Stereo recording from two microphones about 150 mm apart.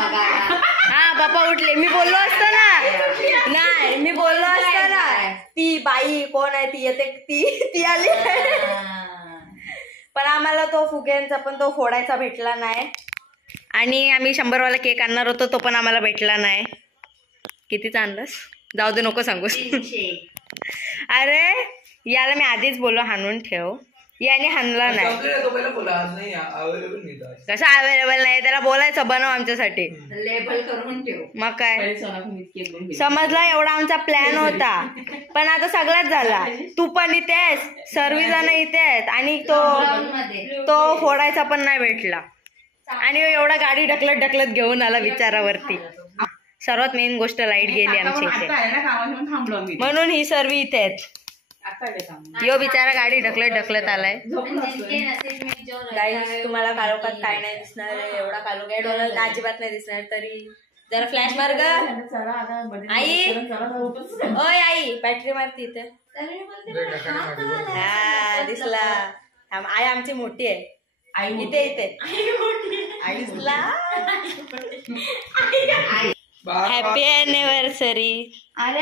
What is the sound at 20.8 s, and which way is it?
A woman's voice, 10° right (ahead or behind).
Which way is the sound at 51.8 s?
15° left (ahead or behind).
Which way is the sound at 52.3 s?
Centre (ahead or behind).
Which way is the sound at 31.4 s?
10° right (ahead or behind).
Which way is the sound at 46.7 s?
10° right (ahead or behind).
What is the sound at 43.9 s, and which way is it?
A man's voice, 25° right (ahead or behind).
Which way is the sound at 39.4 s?
15° right (ahead or behind).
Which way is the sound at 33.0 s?
20° right (ahead or behind).